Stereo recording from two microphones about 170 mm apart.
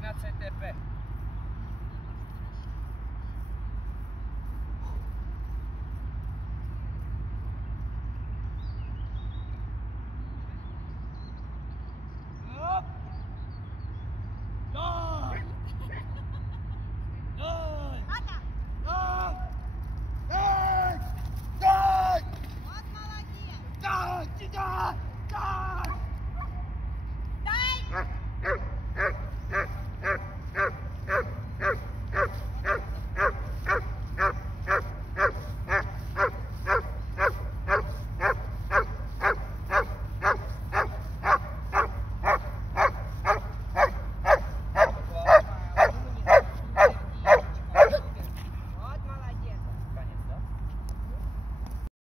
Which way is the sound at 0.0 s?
Centre (ahead or behind).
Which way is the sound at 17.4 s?
35° right (ahead or behind).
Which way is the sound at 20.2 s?
50° right (ahead or behind).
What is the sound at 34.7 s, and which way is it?
Dog, centre (ahead or behind).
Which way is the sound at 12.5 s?
35° right (ahead or behind).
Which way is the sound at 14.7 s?
35° right (ahead or behind).